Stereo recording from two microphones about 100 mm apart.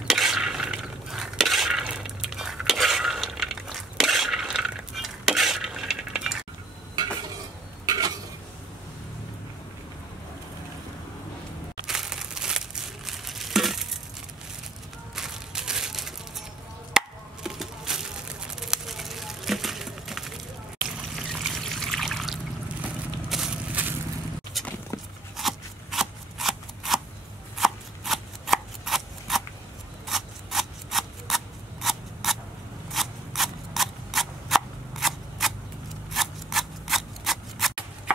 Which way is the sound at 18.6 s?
5° right (ahead or behind).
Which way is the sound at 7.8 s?
40° right (ahead or behind).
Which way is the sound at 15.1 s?
5° right (ahead or behind).